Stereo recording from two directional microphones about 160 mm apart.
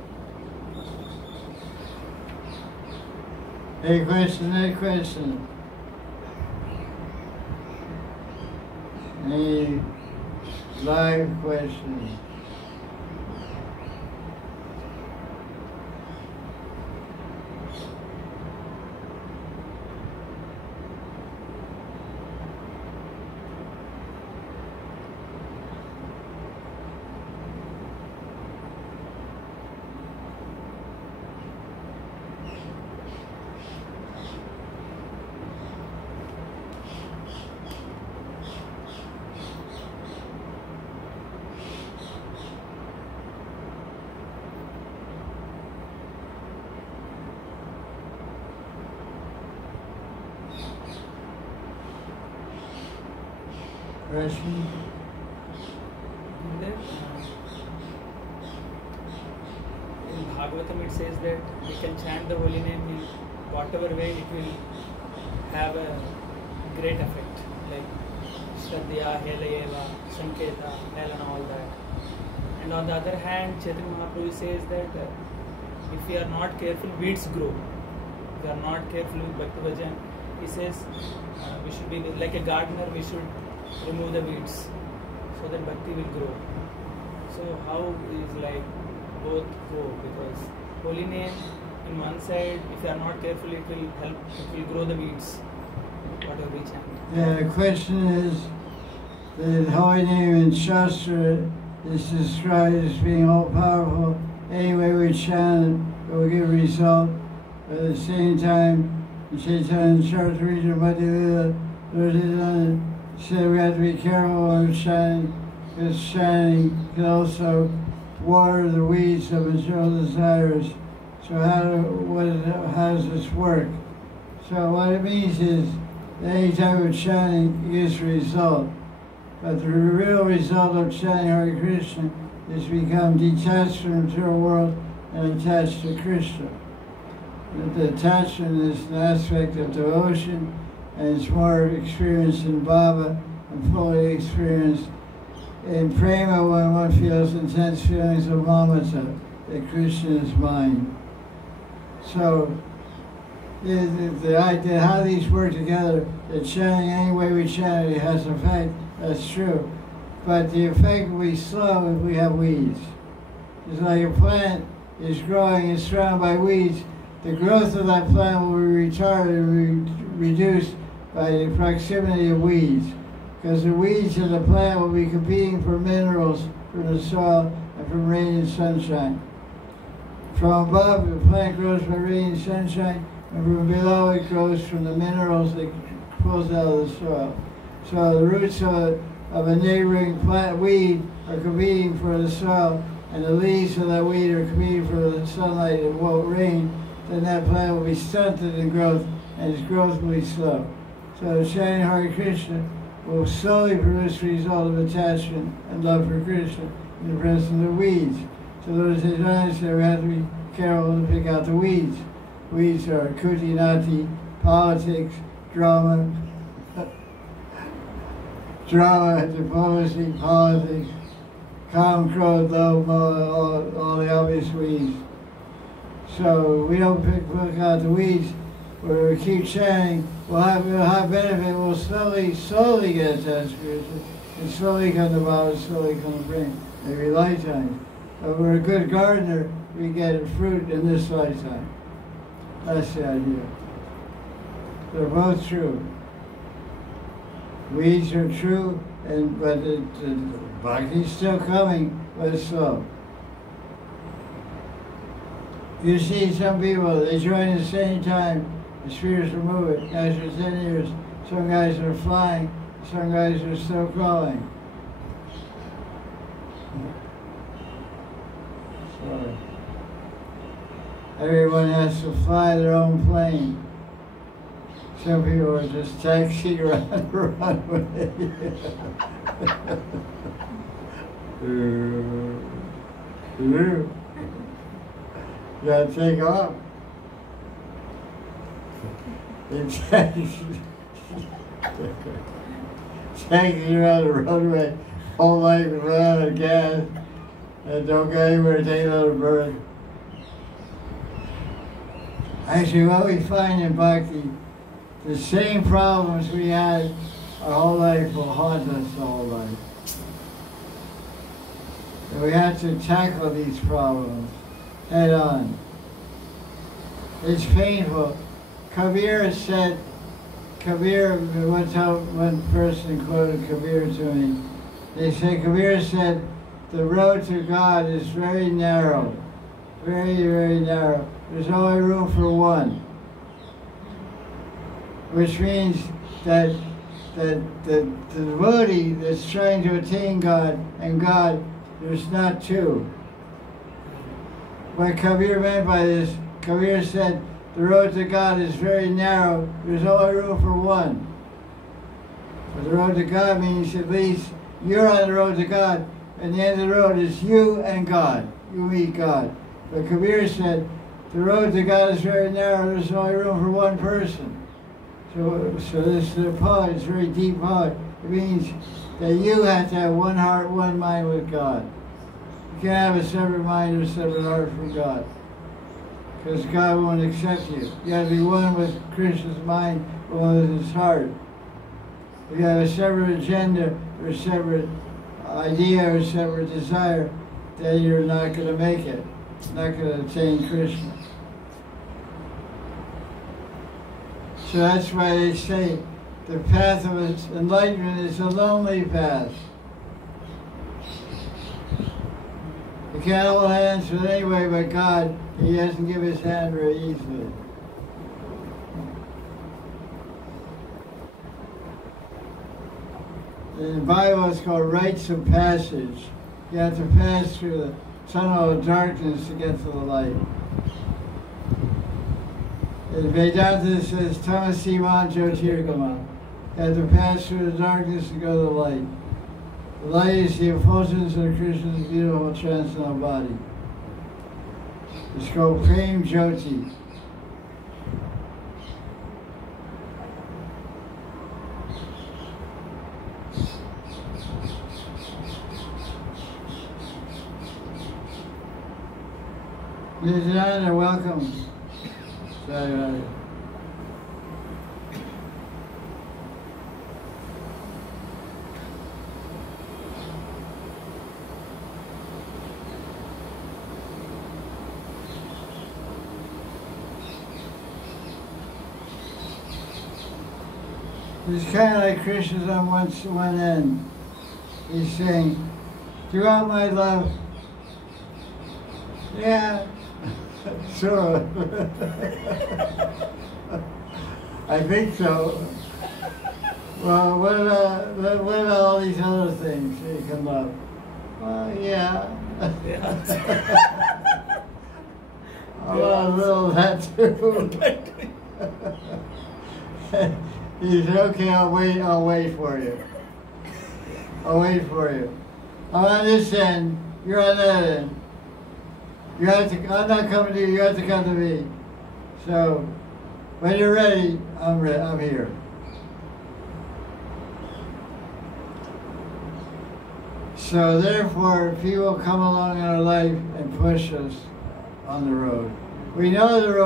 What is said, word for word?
Any question, any question? Any live questions? Question? In Bhagavatam it says that we can chant the holy name in whatever way it will have a great effect, like Shraddhya, Helayeva, Sanketa, Helana, all that. And on the other hand, Chaitanya Mahaprabhu says that uh, if we are not careful, weeds grow. If we are not careful with Bhakti Bhajan, he says uh, we should be like a gardener, we should remove the weeds so that bhakti will grow. So how is like both go? Because holy name in one side, if you are not careful, it will help, it will grow the weeds, whatever we chant. Yeah, the question is, the holy name in Shastra is described as being all powerful. Any way we chant it, it will give a result. But at the same time, in Chaitanya Charitamrita Madhya Lila, so we have to be careful when chanting, because chanting can also water the weeds of material desires. So how, do, what, how does this work? So what it means is that any type of chanting gives a result. But the real result of chanting Hare Krishna is to become detached from the material world and attached to Krishna. The attachment is an aspect of devotion, and it's more experienced in Bhava and fully experienced in Prema when one feels intense feelings of Mamata, that Krishna is mine. So the, the, the idea how these work together, that chanting any way we chant it has an effect, that's true. But the effect will be slow if we have weeds. It's like a plant is growing and surrounded by weeds. The growth of that plant will be retarded and re reduced by the proximity of weeds, because the weeds in the plant will be competing for minerals from the soil and from rain and sunshine. From above, the plant grows by rain and sunshine, and from below it grows from the minerals that it pulls out of the soil. So the roots of a, of a neighboring plant weed are competing for the soil, and the leaves of that weed are competing for the sunlight and won't rain. Then that plant will be stunted in growth, and its growth will be slow. So chanting Hare Krishna will slowly produce the result of attachment and love for Krishna in the presence of weeds. So those who say we have to be careful to pick out the weeds. Weeds are kutinati, politics, drama, drama, diplomacy, politics, kam, krodh, lobh, moha, all, all the obvious weeds. So we don't pick, pick out the weeds. Where we keep chanting, we'll have, we'll have benefit, we'll slowly, slowly get attached to Krishna, and slowly come to Bhava, slowly come to bring, maybe lifetime. But we're a good gardener, we get fruit in this lifetime. That's the idea. They're both true. Weeds are true, and but it, it, bhakti's still coming, but it's slow. You see some people, they join at the same time, the spiritual movement, guys are ten years, some guys are flying, some guys are still crawling. So, everyone has to fly their own plane. Some people would just take cigarette and run away. uh, you gotta take off. It takes you on the roadway, whole life run out of gas, and don't go anywhere to take a little bird. Actually, what we find in Bhakti, the same problems we had our whole life will haunt us the whole life. And we have to tackle these problems head on. It's painful. Kabir said, Kabir, one, one person quoted Kabir to me. They said, Kabir said, the road to God is very narrow, very, very narrow. There's only room for one. Which means that, that, that the devotee that's trying to attain God and God, there's not two. What Kabir meant by this, Kabir said, the road to God is very narrow, there's only room for one. But the road to God means at least you're on the road to God, and the end of the road is you and God. You meet God. But Kabir said, the road to God is very narrow, there's only room for one person. So, so this is a poet, it's a very deep poet. It means that you have to have one heart, one mind with God. You can't have a separate mind or a separate heart from God, because God won't accept you. You have to be one with Krishna's mind, one with his heart. If you have a separate agenda or a separate idea or a separate desire, then you're not going to make it. Not going to attain Krishna. So that's why they say the path of enlightenment is a lonely path. You can't hold hands with anybody but God. He doesn't give his hand very easily. In the Bible it's called rites of passage. You have to pass through the tunnel of darkness to get to the light. In Vedanta it says, Tamasi man jyotirgama. You have to pass through the darkness to go to the light. The light is the effulgence of Krishna's beautiful transcendental body. It's called Prem Jyoti. Nityananda, welcome. Sorry about it. It's kind of like Krishna's on one, one end. He's saying, do you want my love? Yeah. Sure. I think so. Well, what about, what about all these other things that you can love? Well, yeah. yeah. I want a little of that too. He said, okay, I'll wait, I'll wait for you. I'll wait for you. I'm on this end, you're on that end. You have to, I'm not coming to you, you have to come to me. So, when you're ready, I'm, re I'm here. So therefore, people come along in our life and push us on the road. We know the road.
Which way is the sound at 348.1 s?
40° right (ahead or behind).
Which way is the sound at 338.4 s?
40° right (ahead or behind).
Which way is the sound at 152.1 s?
45° right (ahead or behind).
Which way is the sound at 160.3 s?
45° right (ahead or behind).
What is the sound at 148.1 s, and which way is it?
Speech, 45° right (ahead or behind).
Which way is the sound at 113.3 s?
40° right (ahead or behind).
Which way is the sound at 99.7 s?
40° right (ahead or behind).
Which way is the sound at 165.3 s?
40° right (ahead or behind).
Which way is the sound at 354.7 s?
40° right (ahead or behind).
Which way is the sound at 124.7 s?
40° right (ahead or behind).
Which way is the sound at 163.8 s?
45° right (ahead or behind).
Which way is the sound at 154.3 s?
40° right (ahead or behind).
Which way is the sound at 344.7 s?
40° right (ahead or behind).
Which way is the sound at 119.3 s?
45° right (ahead or behind).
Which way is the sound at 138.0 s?
45° right (ahead or behind).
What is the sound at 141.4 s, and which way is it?
Speech, 40° right (ahead or behind).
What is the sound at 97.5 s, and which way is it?
Speech, 40° right (ahead or behind).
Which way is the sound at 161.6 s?
40° right (ahead or behind).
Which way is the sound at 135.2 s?
40° right (ahead or behind).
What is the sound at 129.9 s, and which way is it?
Speech, 45° right (ahead or behind).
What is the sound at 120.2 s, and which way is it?
Speech, 45° right (ahead or behind).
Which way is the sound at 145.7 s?
40° right (ahead or behind).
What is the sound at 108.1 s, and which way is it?
Speech, 40° right (ahead or behind).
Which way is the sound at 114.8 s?
40° right (ahead or behind).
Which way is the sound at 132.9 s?
40° right (ahead or behind).